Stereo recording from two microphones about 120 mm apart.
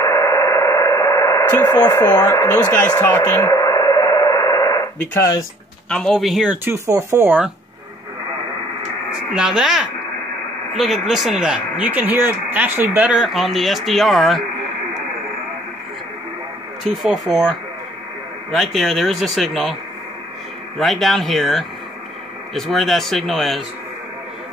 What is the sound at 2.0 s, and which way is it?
Speech, 30° left (ahead or behind).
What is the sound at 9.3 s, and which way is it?
Speech, 5° right (ahead or behind).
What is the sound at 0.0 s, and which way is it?
Radio, 25° left (ahead or behind).